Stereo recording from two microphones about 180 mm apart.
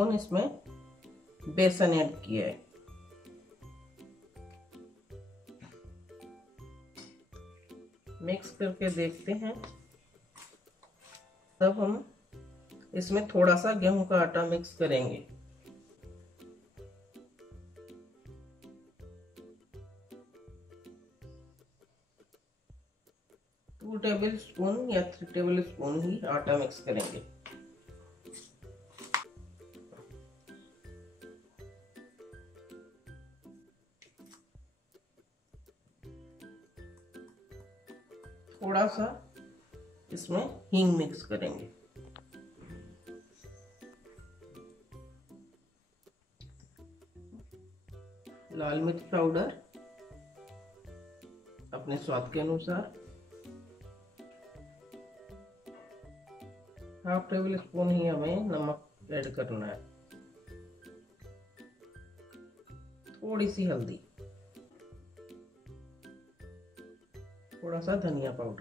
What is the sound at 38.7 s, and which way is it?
Music, 25° right (ahead or behind).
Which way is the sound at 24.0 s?
20° right (ahead or behind).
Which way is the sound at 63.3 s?
20° right (ahead or behind).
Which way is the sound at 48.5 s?
25° right (ahead or behind).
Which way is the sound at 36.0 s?
Centre (ahead or behind).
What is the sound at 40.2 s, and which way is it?
Speech, 15° right (ahead or behind).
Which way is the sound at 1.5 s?
20° right (ahead or behind).